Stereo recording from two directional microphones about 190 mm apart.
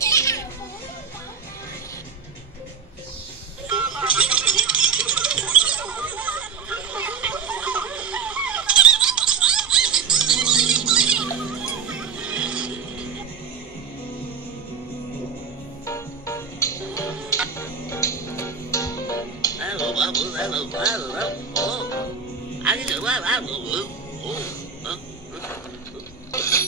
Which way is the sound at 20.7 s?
20° left (ahead or behind).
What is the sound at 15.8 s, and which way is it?
Music, 15° left (ahead or behind).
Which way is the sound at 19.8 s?
5° right (ahead or behind).